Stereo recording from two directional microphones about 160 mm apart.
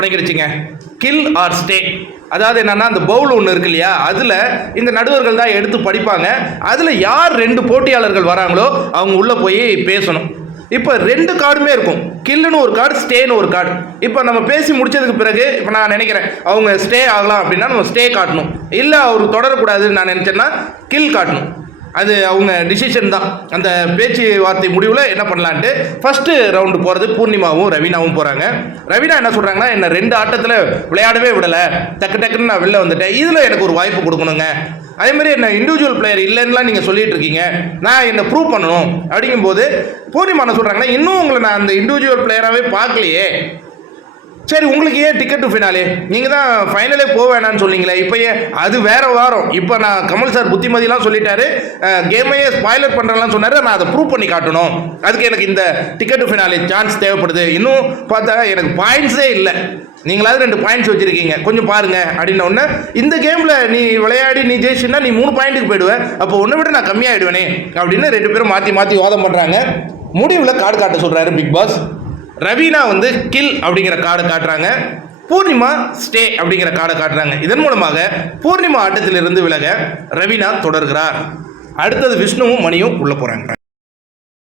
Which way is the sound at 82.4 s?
5° right (ahead or behind).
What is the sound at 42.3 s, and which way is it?
A man's voice, 25° right (ahead or behind).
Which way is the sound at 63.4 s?
20° right (ahead or behind).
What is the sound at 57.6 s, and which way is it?
A man's voice, 10° right (ahead or behind).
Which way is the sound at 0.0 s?
25° right (ahead or behind).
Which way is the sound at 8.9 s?
30° right (ahead or behind).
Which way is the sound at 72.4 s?
Centre (ahead or behind).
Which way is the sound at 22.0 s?
20° right (ahead or behind).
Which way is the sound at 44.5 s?
15° right (ahead or behind).